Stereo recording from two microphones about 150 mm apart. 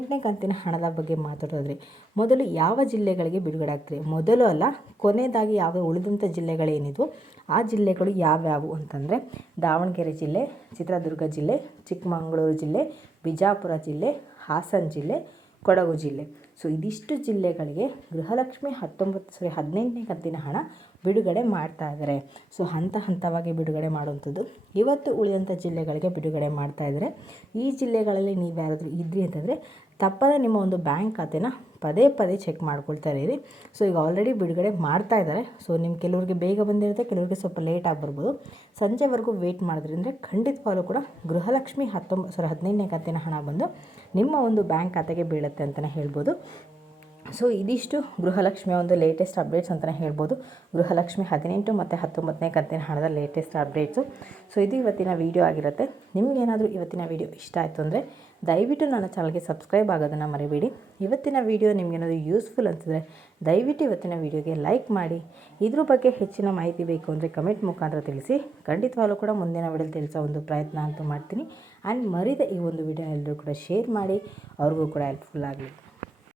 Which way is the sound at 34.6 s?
35° left (ahead or behind).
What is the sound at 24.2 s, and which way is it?
Speech, 50° left (ahead or behind).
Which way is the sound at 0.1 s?
40° left (ahead or behind).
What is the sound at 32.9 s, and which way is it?
A woman's voice, 40° left (ahead or behind).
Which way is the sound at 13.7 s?
30° left (ahead or behind).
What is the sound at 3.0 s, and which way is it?
A woman's voice, 35° left (ahead or behind).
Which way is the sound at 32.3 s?
25° left (ahead or behind).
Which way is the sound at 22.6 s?
45° left (ahead or behind).